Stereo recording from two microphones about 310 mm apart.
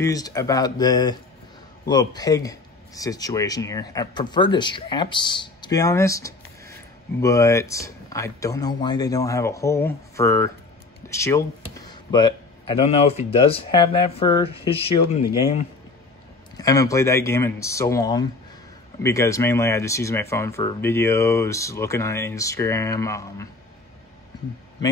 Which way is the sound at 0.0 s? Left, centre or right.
Centre.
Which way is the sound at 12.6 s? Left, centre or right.
Centre.